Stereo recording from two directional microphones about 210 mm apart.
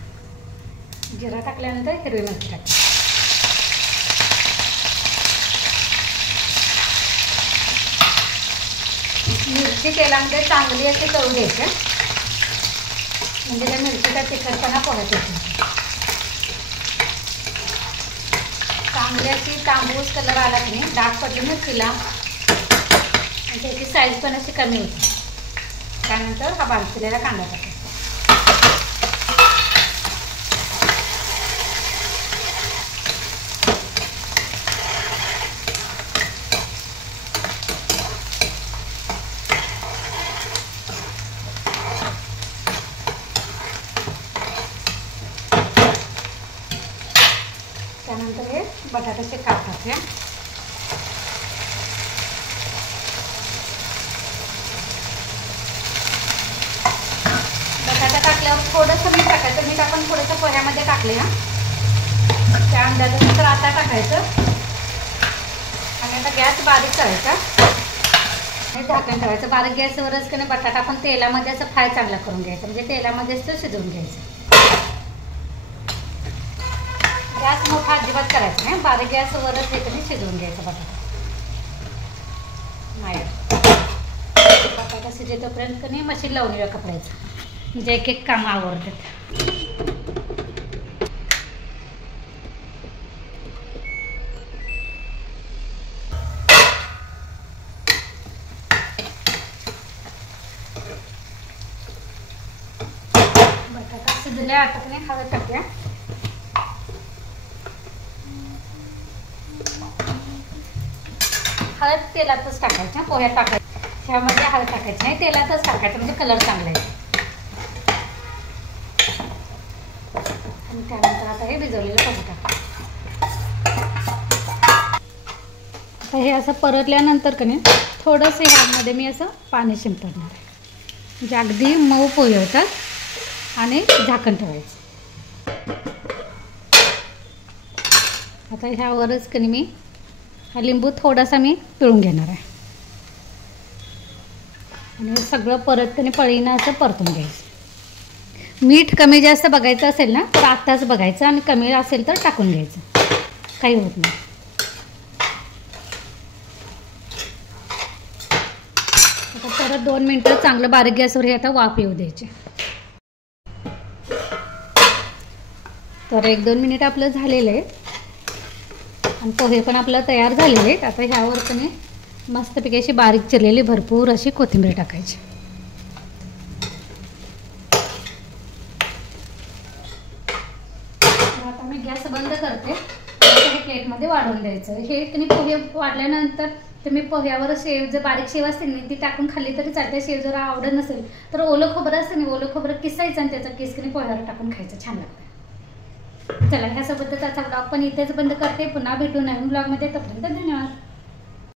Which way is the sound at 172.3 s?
45° left (ahead or behind).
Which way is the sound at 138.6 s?
45° left (ahead or behind).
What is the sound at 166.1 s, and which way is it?
Speech, 45° left (ahead or behind).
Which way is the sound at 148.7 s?
45° left (ahead or behind).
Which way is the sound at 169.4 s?
40° left (ahead or behind).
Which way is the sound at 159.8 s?
35° left (ahead or behind).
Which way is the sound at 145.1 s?
40° left (ahead or behind).